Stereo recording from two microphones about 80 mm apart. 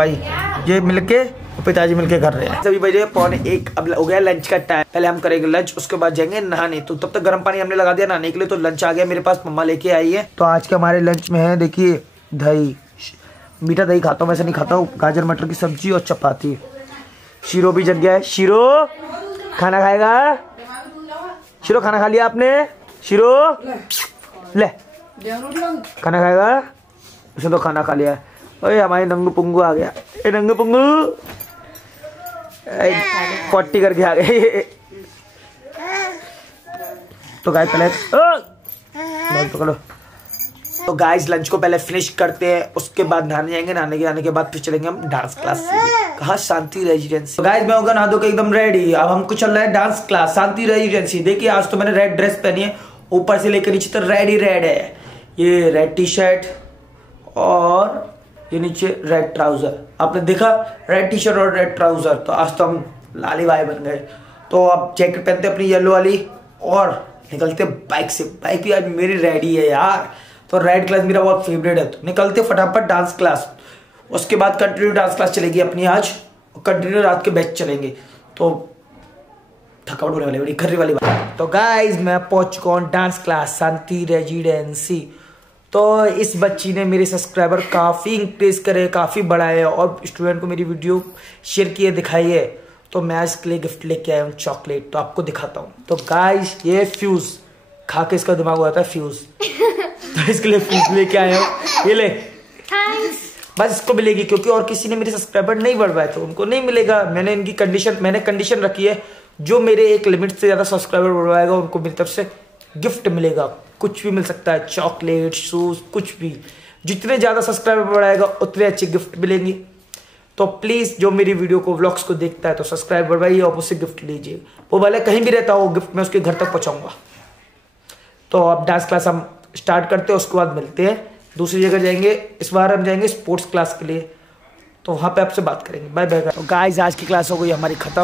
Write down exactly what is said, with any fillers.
भाई ये मिलके पिताजी मिलके कर रहे हैं। सभी बजे पौने एक, अब हो गया लंच का टाइम। पहले हम करेंगे लंच, उसके बाद जाएंगे नहाने। तो तब तक गर्म पानी हमने लगा दिया नहाने के लिए। तो लंच आ गया मेरे पास, मम्मा लेके आई है। तो आज के हमारे लंच में है देखिए दही, मीठा दही खाता हूँ, वैसे नहीं खाता हूँ, गाजर मटर की सब्जी और चपाती। शीरो भी जग गया है। शीरो खाना खाएगा? शीरो खाना खा लिया आपने? शीरो ले खाना खाएगा? उसने तो खाना खा लिया है। ओए हमारे नंगू पुंगू आ गया। ए नंगू पुंगू पट्टी करके आ गए। तो गाइस पहले पकड़ो। तो गाइस लंच को पहले फिनिश करते हैं, उसके बाद नहाने जाएंगे। नहाने के आने के बाद फिर चलेंगे हम डांस क्लास। कहा शांति रेजिडेंसी। तो गाइस मैं होगा नहा धो के एकदम रेडी। अब हमको चल रहा है डांस क्लास शांति रेजिडेंसी। देखिए आज तो मैंने रेड ड्रेस पहनी है, ऊपर से लेकर नीचे तक रेड ही रेड है। ये रेड टी शर्ट और ये नीचे रेड ट्राउजर। आपने देखा रेड टी शर्ट और रेड ट्राउजर। तो आज तो हम लाली भाई बन गए। तो अब जैकेट पहनते अपनी येलो वाली और निकलते बाइक से। बाइक भी आज मेरी रेडी है यार। तो रेड क्लास मेरा बहुत फेवरेट है। तो निकलते फटाफट डांस क्लास। उसके बाद कंटिन्यू डांस क्लास चलेगी अपनी आज, और कंटिन्यू रात के बैच चलेंगे। तो थकावट होने वाली बड़ी खर्री वाली बात। तो गाइज मैं पहुंच चुका हूँ डांस क्लास शांति रेजिडेंसी। तो इस बच्ची ने मेरे सब्सक्राइबर काफ़ी इंक्रीज करे, काफ़ी बढ़ाए और स्टूडेंट को मेरी वीडियो शेयर किए दिखाई है। तो मैं इसके लिए गिफ्ट लेके आया हूँ चॉकलेट। तो आपको दिखाता हूँ। तो गाइस ये फ्यूज खा के इसका दिमाग हुआ था फ्यूज। तो इसके लिए फ्यूज लेके आया हूँ। ये ले बस इसको मिलेगी, क्योंकि और किसी ने मेरे सब्सक्राइबर नहीं बढ़वाए तो उनको नहीं मिलेगा। मैंने इनकी कंडीशन मैंने कंडीशन रखी है, जो मेरे एक लिमिट से ज़्यादा सब्सक्राइबर बढ़वाएगा उनको मेरी तरफ से गिफ्ट मिलेगा। कुछ भी मिल सकता है, चॉकलेट, शूज, कुछ भी। जितने ज़्यादा सब्सक्राइबर बढ़ाएगा उतने अच्छे गिफ्ट मिलेंगे। तो प्लीज़ जो मेरी वीडियो को व्लॉग्स को देखता है तो सब्सक्राइब बढ़वाइए और मुझसे गिफ्ट लीजिए। वो भले कहीं भी रहता हो, गिफ्ट मैं उसके घर तक पहुँचाऊँगा। तो अब डांस क्लास हम स्टार्ट करते हैं, उसके बाद मिलते हैं। दूसरी जगह जाएंगे, इस बार हम जाएंगे स्पोर्ट्स क्लास के लिए। तो वहाँ पे आपसे बात करेंगे। Bye bye. तो गाइस आज की क्लास हो गई हमारी खत्म।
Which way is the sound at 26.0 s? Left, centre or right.
Centre.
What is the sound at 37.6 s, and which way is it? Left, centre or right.
Speech, left.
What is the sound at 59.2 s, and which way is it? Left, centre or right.
Speech, centre.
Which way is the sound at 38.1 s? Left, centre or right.
Left.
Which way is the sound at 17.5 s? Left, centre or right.
Centre.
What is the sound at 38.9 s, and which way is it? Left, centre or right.
Babbling, left.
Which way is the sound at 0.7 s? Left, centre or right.
Centre.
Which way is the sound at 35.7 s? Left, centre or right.
Left.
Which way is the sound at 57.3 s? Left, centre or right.
Centre.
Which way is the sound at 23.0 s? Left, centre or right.
Centre.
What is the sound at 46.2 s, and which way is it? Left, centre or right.
Speech, centre.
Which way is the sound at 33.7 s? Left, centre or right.
Centre.